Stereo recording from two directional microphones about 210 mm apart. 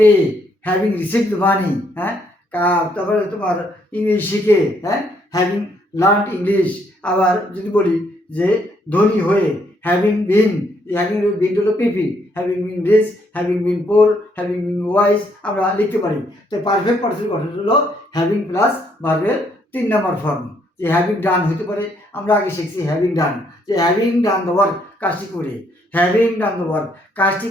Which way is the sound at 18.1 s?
10° left (ahead or behind).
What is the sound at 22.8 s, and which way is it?
Speech, 15° left (ahead or behind).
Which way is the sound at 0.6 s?
10° left (ahead or behind).